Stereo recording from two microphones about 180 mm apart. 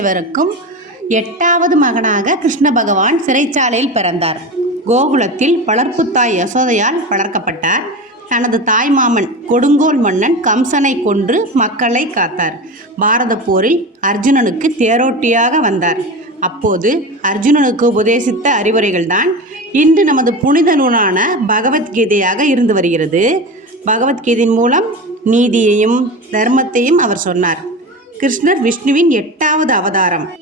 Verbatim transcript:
அனைவருக்கும் எட்டாவது மகனாக கிருஷ்ண பகவான் சிறைச்சாலையில் பிறந்தார். கோகுலத்தில் வளர்ப்பு தாய் யசோதையால் வளர்க்கப்பட்டார். தனது தாய் மாமன் கொடுங்கோல் மன்னன் கம்சனை கொன்று மக்களை காத்தார். பாரத போரில் அர்ஜுனனுக்கு தேரோட்டியாக வந்தார். அப்போது அர்ஜுனனுக்கு உபதேசித்த அறிவுரைகள்தான் இன்று நமது புனித நூலான பகவத்கீதையாக இருந்து வருகிறது. பகவத்கீதையின் மூலம் நீதியையும் தர்மத்தையும் அவர் சொன்னார். கிருஷ்ணர் விஷ்ணுவின் எட்டாவது அவதாரம்.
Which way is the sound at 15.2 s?
45° right (ahead or behind).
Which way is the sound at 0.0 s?
45° right (ahead or behind).